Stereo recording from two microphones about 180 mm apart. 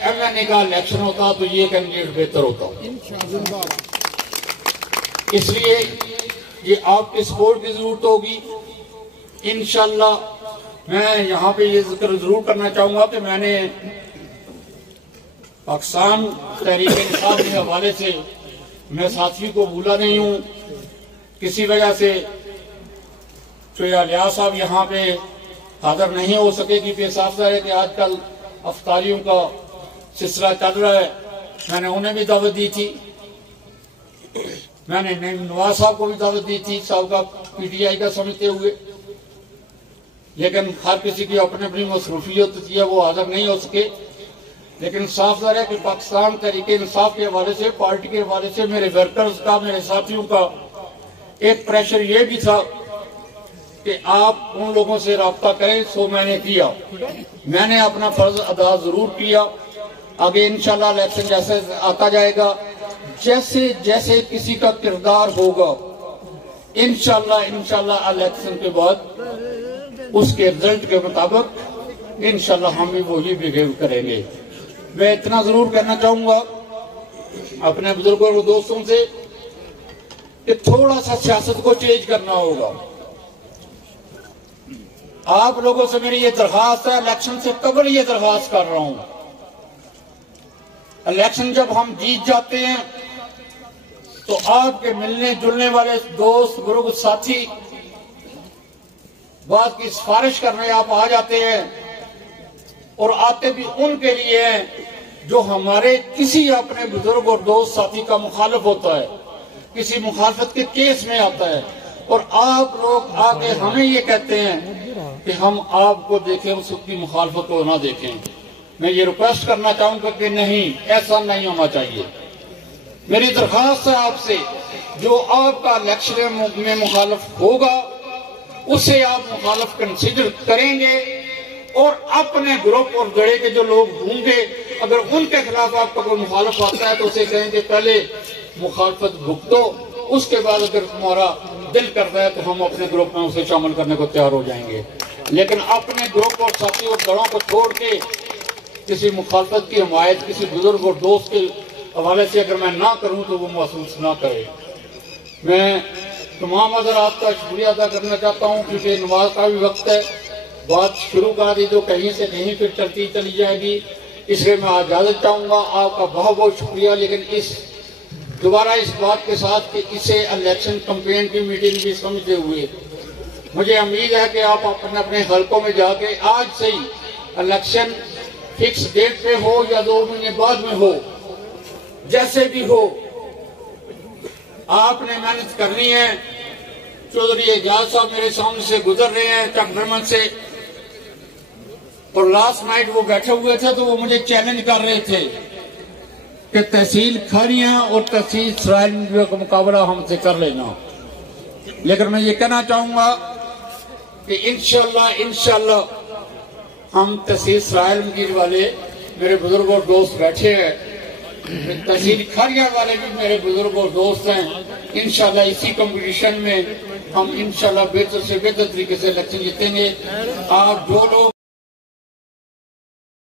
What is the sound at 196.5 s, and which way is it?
A man's voice, 65° right (ahead or behind).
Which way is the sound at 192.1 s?
60° left (ahead or behind).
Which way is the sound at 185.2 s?
10° right (ahead or behind).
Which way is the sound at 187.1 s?
25° left (ahead or behind).